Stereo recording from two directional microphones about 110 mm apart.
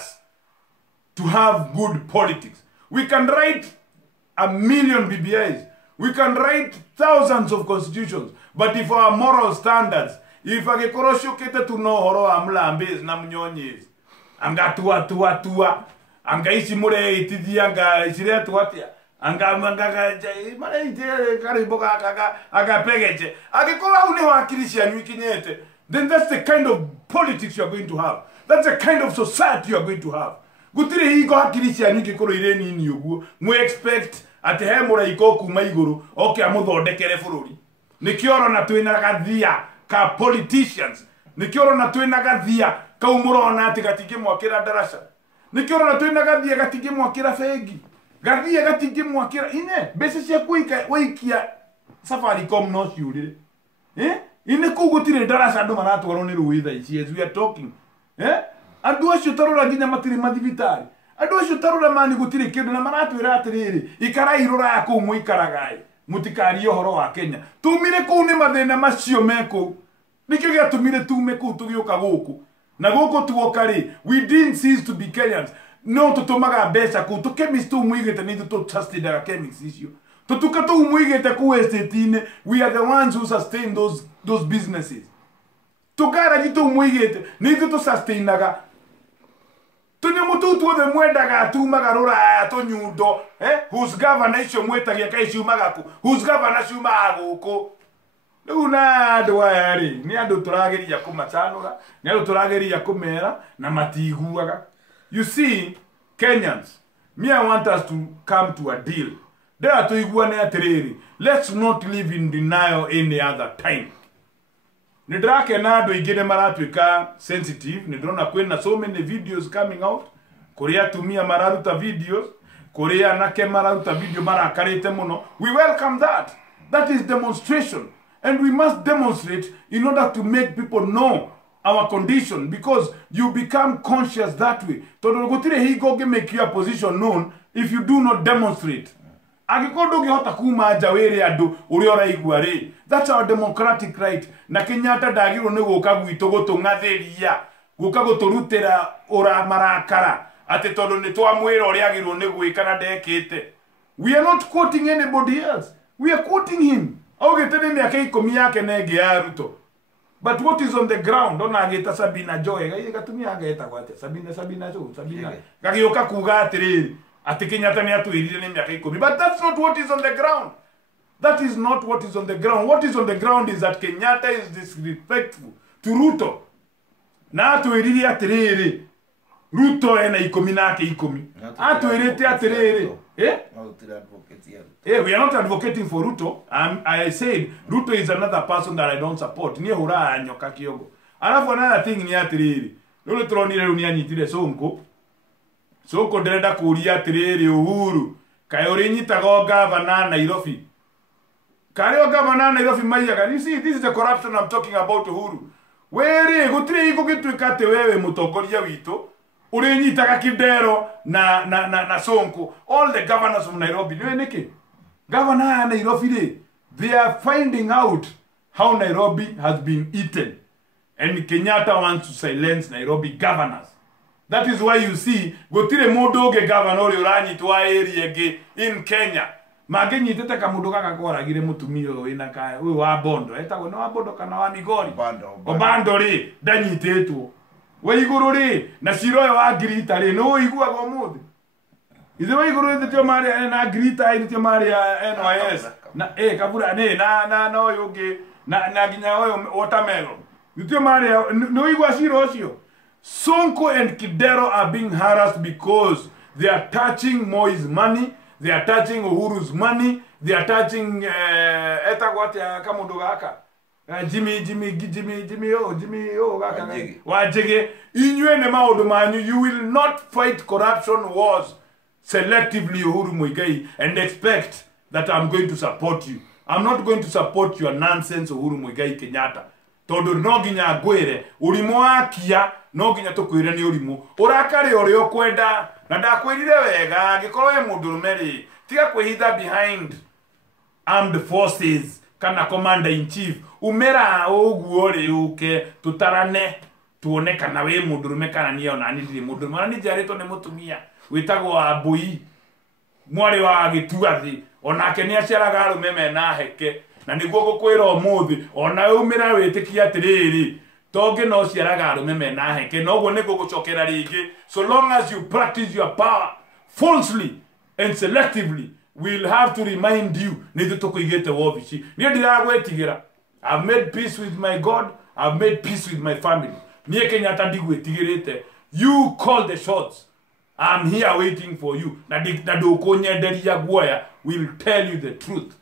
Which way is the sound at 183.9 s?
Centre (ahead or behind).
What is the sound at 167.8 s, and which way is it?
Speech, 25° right (ahead or behind).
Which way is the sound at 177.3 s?
20° right (ahead or behind).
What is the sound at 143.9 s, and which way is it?
A man's voice, 25° right (ahead or behind).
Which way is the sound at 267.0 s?
20° right (ahead or behind).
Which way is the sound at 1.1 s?
20° right (ahead or behind).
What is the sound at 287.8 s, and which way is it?
Speech, 20° right (ahead or behind).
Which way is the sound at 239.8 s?
20° right (ahead or behind).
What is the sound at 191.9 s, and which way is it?
A man's voice, 25° right (ahead or behind).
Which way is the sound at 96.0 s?
20° right (ahead or behind).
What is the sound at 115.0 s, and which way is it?
Speech, 20° right (ahead or behind).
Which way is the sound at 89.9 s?
20° right (ahead or behind).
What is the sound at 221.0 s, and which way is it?
A man's voice, 25° right (ahead or behind).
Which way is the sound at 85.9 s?
20° right (ahead or behind).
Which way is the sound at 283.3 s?
20° right (ahead or behind).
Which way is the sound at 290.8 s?
20° right (ahead or behind).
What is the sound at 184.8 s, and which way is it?
Speech, 20° right (ahead or behind).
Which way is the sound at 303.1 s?
25° right (ahead or behind).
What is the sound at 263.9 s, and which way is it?
A man's voice, 20° right (ahead or behind).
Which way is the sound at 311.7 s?
25° right (ahead or behind).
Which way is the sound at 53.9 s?
20° right (ahead or behind).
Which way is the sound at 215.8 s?
20° right (ahead or behind).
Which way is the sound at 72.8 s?
15° right (ahead or behind).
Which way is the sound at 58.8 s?
20° right (ahead or behind).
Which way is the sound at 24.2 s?
25° right (ahead or behind).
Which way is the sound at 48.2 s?
20° right (ahead or behind).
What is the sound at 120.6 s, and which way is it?
Speech, 20° right (ahead or behind).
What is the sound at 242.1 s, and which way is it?
Speech, 20° right (ahead or behind).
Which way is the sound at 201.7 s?
20° right (ahead or behind).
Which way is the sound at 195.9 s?
20° right (ahead or behind).